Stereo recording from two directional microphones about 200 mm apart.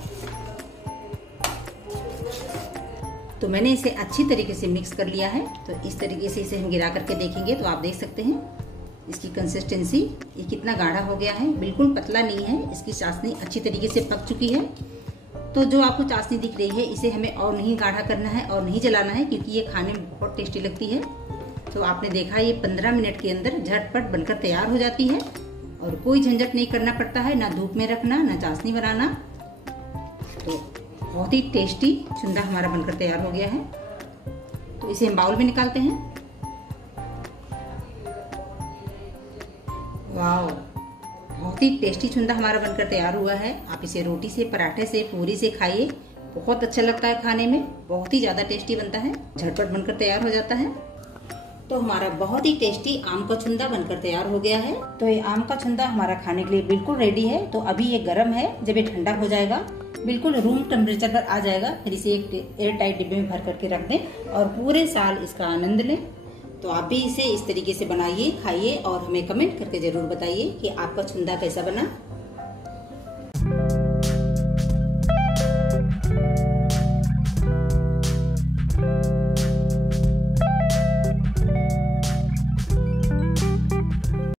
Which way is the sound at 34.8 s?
45° right (ahead or behind).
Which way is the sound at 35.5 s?
35° right (ahead or behind).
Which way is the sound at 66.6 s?
35° left (ahead or behind).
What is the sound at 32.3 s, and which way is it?
A woman's voice, 50° right (ahead or behind).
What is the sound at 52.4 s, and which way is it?
A woman's voice, 30° left (ahead or behind).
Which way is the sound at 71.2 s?
30° left (ahead or behind).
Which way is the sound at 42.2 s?
50° right (ahead or behind).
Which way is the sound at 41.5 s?
50° right (ahead or behind).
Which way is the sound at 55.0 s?
15° right (ahead or behind).